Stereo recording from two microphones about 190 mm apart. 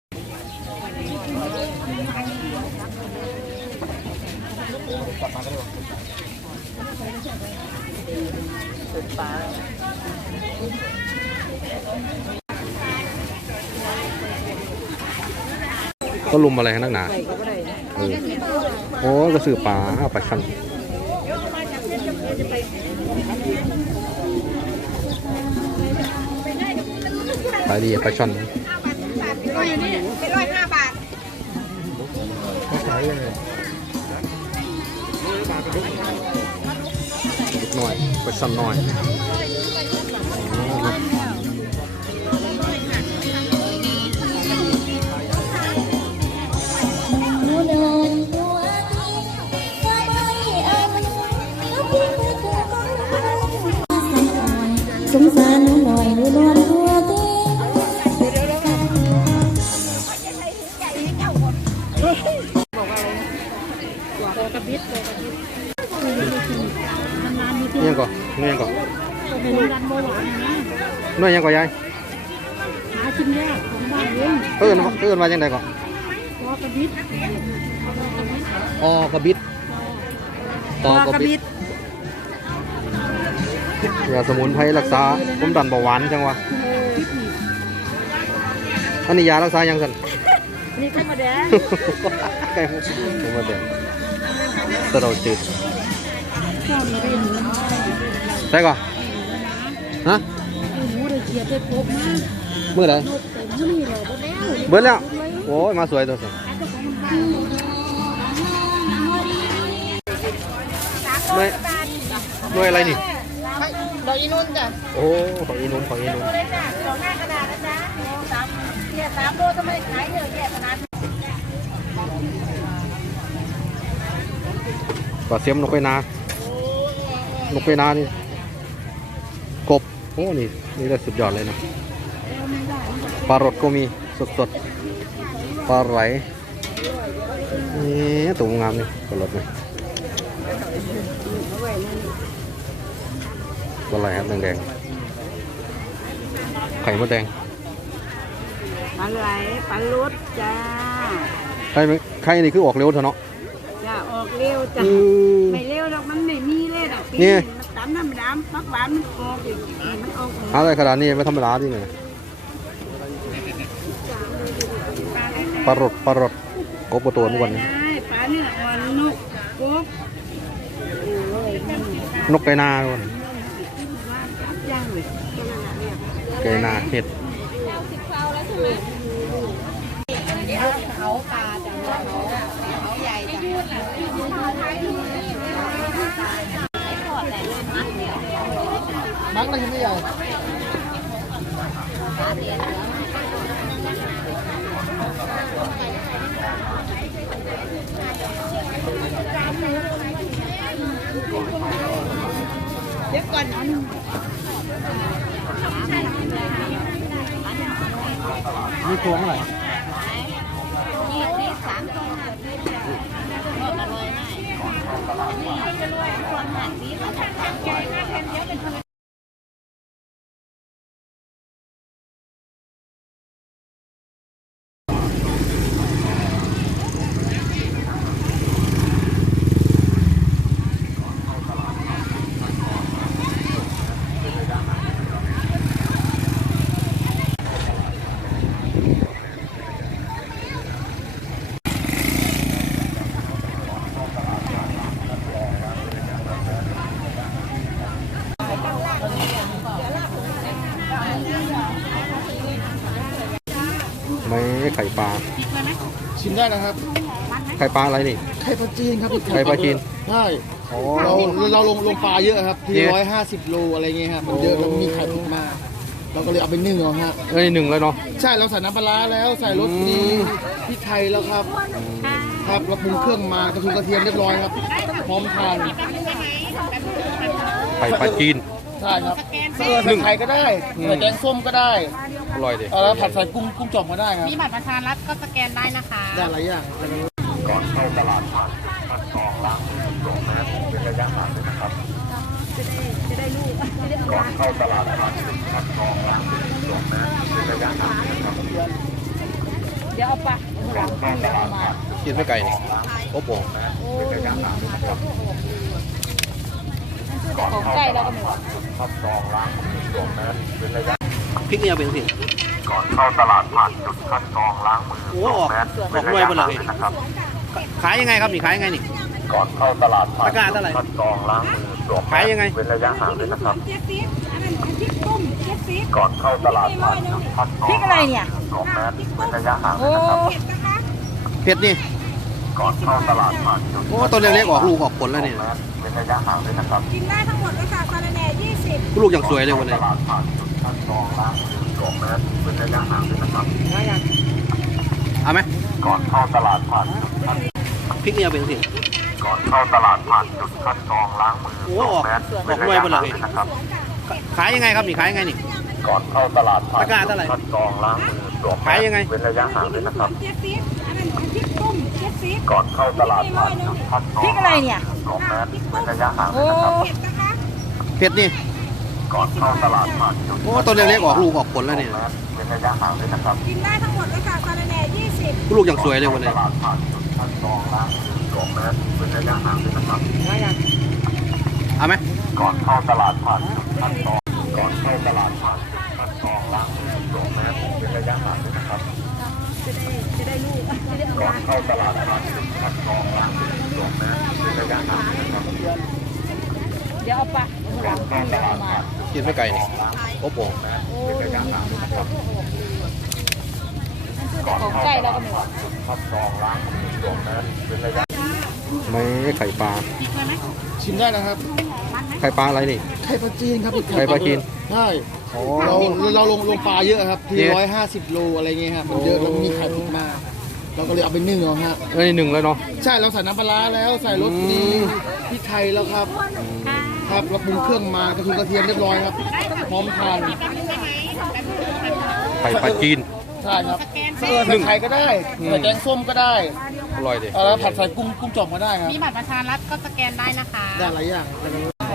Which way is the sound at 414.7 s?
40° left (ahead or behind).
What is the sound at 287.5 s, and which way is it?
Speech, 55° right (ahead or behind).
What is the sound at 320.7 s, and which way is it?
Speech, 35° left (ahead or behind).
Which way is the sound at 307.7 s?
30° right (ahead or behind).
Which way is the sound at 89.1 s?
15° right (ahead or behind).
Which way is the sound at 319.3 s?
25° left (ahead or behind).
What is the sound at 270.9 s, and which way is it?
Speech, 40° left (ahead or behind).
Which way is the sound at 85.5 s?
5° right (ahead or behind).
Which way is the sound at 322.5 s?
35° left (ahead or behind).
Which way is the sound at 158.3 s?
5° left (ahead or behind).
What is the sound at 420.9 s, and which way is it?
Speech, 45° left (ahead or behind).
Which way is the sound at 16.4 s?
5° right (ahead or behind).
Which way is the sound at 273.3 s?
50° left (ahead or behind).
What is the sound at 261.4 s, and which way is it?
Speech, 45° left (ahead or behind).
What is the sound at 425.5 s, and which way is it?
Speech, 40° left (ahead or behind).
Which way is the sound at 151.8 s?
10° right (ahead or behind).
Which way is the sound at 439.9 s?
15° left (ahead or behind).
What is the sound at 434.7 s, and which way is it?
Speech, 25° left (ahead or behind).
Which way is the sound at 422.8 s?
50° left (ahead or behind).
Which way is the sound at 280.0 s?
25° left (ahead or behind).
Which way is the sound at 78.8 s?
50° right (ahead or behind).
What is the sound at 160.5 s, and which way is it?
Speech, 15° right (ahead or behind).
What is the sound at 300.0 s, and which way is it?
Speech, 35° left (ahead or behind).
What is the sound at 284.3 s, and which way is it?
Speech, 15° right (ahead or behind).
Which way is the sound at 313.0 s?
10° left (ahead or behind).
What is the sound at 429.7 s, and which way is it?
Speech, 30° left (ahead or behind).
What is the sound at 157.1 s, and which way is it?
Speech, 10° right (ahead or behind).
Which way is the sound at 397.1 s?
35° left (ahead or behind).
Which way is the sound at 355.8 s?
25° left (ahead or behind).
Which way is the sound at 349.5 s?
10° left (ahead or behind).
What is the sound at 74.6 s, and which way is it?
Speech, 20° right (ahead or behind).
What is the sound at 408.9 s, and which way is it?
Speech, 10° right (ahead or behind).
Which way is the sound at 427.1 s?
45° left (ahead or behind).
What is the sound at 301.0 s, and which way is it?
Speech, 55° right (ahead or behind).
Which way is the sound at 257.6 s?
10° right (ahead or behind).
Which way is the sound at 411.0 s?
35° left (ahead or behind).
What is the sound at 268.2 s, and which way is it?
Speech, 50° left (ahead or behind).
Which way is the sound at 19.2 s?
5° right (ahead or behind).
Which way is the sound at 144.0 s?
5° right (ahead or behind).